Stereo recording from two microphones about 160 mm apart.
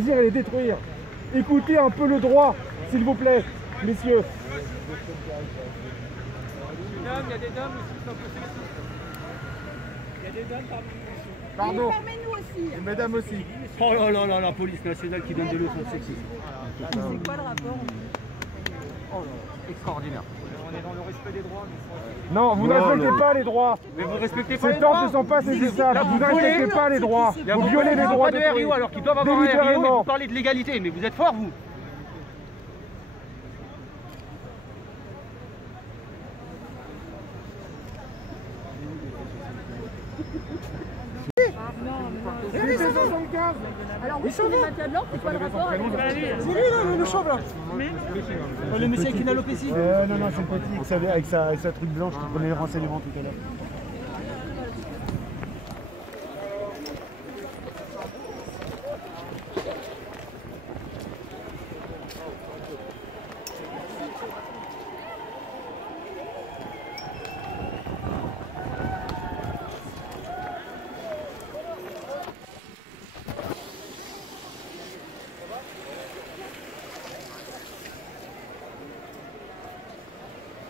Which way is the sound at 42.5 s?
65° left (ahead or behind).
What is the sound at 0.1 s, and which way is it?
Speech, 45° right (ahead or behind).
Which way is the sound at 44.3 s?
55° left (ahead or behind).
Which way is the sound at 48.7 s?
40° left (ahead or behind).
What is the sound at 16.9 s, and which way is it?
Speech, 20° left (ahead or behind).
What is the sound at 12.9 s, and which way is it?
Speech, 25° right (ahead or behind).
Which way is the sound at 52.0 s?
15° right (ahead or behind).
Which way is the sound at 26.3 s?
15° left (ahead or behind).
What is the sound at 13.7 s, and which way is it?
Speech, 55° left (ahead or behind).